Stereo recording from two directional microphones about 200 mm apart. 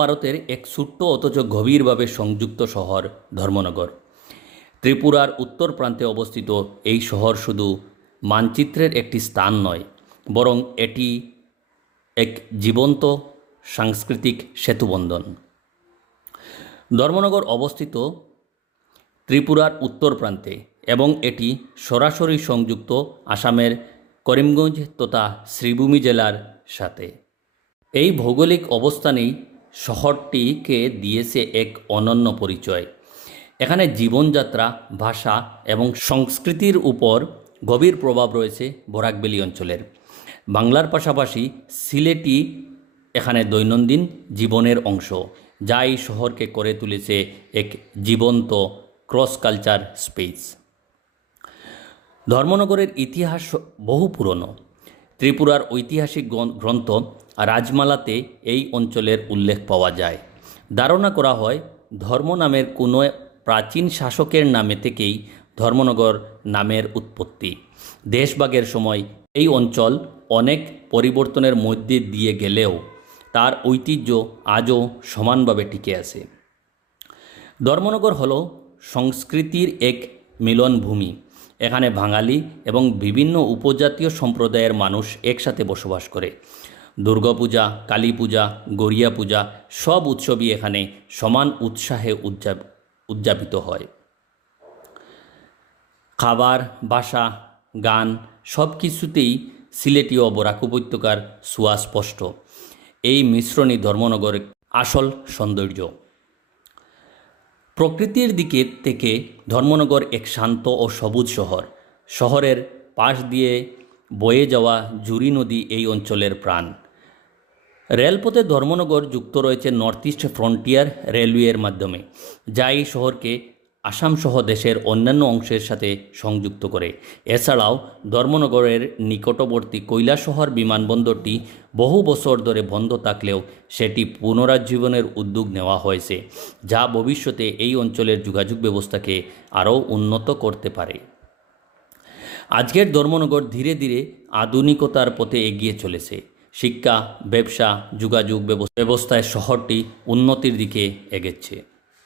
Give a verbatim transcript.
ভারতের এক ছোট্ট অথচ গভীরভাবে সংযুক্ত শহর ধর্মনগর। ত্রিপুরার উত্তর প্রান্তে অবস্থিত এই শহর শুধু মানচিত্রের একটি স্থান নয়, বরং এটি এক জীবন্ত সাংস্কৃতিক সেতুবন্ধন। ধর্মনগর অবস্থিত ত্রিপুরার উত্তর প্রান্তে এবং এটি সরাসরি সংযুক্ত আসামের করিমগঞ্জ তথা শ্রীভূমি জেলার সাথে। এই ভৌগোলিক অবস্থানেই শহরটিকে দিয়েছে এক অনন্য পরিচয়। এখানে জীবনযাত্রা, ভাষা এবং সংস্কৃতির উপর গভীর প্রভাব রয়েছে বরাক ভ্যালি অঞ্চলের। বাংলার পাশাপাশি সিলেটি এখানে দৈনন্দিন জীবনের অংশ, যা এই শহরকে করে তুলেছে এক জীবন্ত ক্রস কালচার স্পেস। ধর্মনগরের ইতিহাস বহু পুরনো। ত্রিপুরার ঐতিহাসিক গ্রন্থ রাজমালাতে এই অঞ্চলের উল্লেখ পাওয়া যায়। ধারণা করা হয় ধর্ম নামের কোনো প্রাচীন শাসকের নামে থেকেই ধর্মনগর নামের উৎপত্তি। দেশভাগের সময় এই অঞ্চল অনেক পরিবর্তনের মধ্যে দিয়ে গেলেও তার ঐতিহ্য আজও সমানভাবে টিকে আছে। ধর্মনগর হল সংস্কৃতির এক মিলনভূমি। এখানে বাঙালি এবং বিভিন্ন উপজাতীয় সম্প্রদায়ের মানুষ একসাথে বসবাস করে। দুর্গাপূজা, কালী পূজা, গড়িয়া পূজা সব উৎসবই এখানে সমান উৎসাহে উদযাপিত হয়। খাবার, ভাষা, গান সব কিছুতেই সিলেটি ও বরাক উপত্যকার ছোঁয়া স্পষ্ট। এই মিশ্রণই ধর্মনগরের আসল সৌন্দর্য। প্রকৃতির দিকে থেকে ধর্মনগর এক শান্ত ও সবুজ শহর। শহরের পাশ দিয়ে বয়ে যাওয়া জুরি নদী এই অঞ্চলের প্রাণ। রেলপথে ধর্মনগর যুক্ত রয়েছে নর্থ ইস্ট ফ্রন্টিয়ার রেলওয়ের মাধ্যমে, যা এই শহরকে আসাম সহ দেশের অন্যান্য অংশের সাথে সংযুক্ত করে। এছাড়াও ধর্মনগরের নিকটবর্তী কৈলাসহর বিমানবন্দরটি বহু বছর ধরে বন্ধ থাকলেও সেটি পুনরুজ্জীবনের উদ্যোগ নেওয়া হয়েছে, যা ভবিষ্যতে এই অঞ্চলের যোগাযোগ ব্যবস্থাকে আরও উন্নত করতে পারে। আজকের ধর্মনগর ধীরে ধীরে আধুনিকতার পথে এগিয়ে চলেছে। শিক্ষা, ব্যবসা, যোগাযোগ ব্যবস্থায় শহরটি উন্নতির দিকে এগোচ্ছে।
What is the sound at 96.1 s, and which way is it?
Speech, 50° right (ahead or behind).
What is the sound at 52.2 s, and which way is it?
A man's voice, 45° right (ahead or behind).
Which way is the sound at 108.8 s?
50° right (ahead or behind).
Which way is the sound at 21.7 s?
50° right (ahead or behind).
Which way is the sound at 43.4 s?
50° right (ahead or behind).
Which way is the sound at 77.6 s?
50° right (ahead or behind).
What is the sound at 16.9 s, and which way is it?
A man's voice, 45° right (ahead or behind).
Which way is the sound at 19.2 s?
50° right (ahead or behind).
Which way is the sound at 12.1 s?
45° right (ahead or behind).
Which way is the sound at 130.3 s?
50° right (ahead or behind).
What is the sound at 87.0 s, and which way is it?
Speech, 50° right (ahead or behind).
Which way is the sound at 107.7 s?
50° right (ahead or behind).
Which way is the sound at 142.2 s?
50° right (ahead or behind).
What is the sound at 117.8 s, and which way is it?
Speech, 50° right (ahead or behind).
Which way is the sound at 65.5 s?
45° right (ahead or behind).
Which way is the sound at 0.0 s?
50° right (ahead or behind).